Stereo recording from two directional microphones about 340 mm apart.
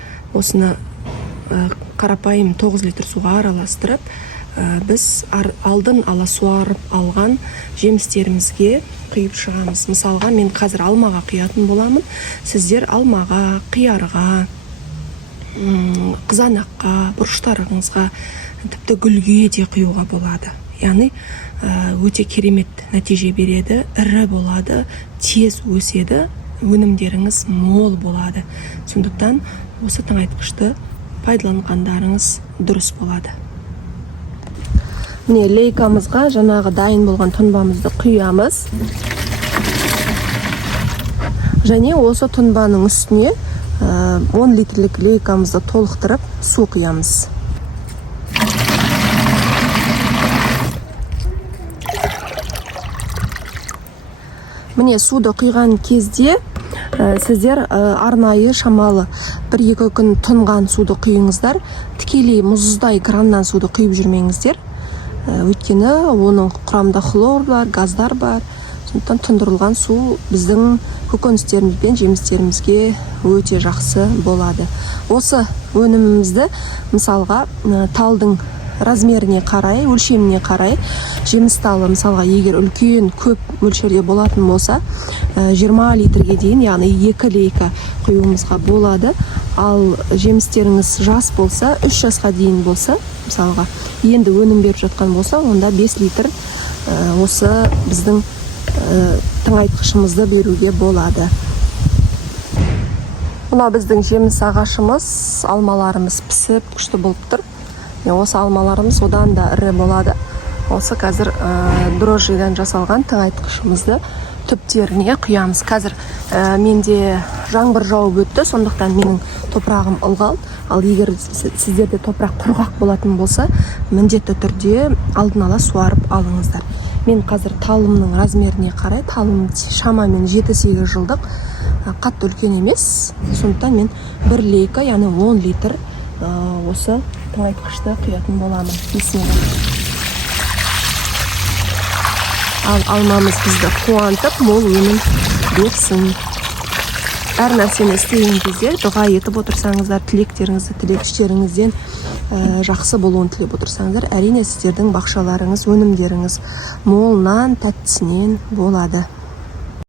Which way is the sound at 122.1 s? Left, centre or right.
Centre.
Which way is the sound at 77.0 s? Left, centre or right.
Centre.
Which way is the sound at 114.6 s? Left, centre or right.
Centre.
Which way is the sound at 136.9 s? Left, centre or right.
Centre.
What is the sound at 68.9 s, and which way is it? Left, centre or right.
Speech, centre.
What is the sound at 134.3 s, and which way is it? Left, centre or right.
Speech, centre.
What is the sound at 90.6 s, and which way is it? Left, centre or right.
Speech, centre.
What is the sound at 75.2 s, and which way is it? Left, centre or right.
Speech, centre.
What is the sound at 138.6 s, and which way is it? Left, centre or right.
Speech, centre.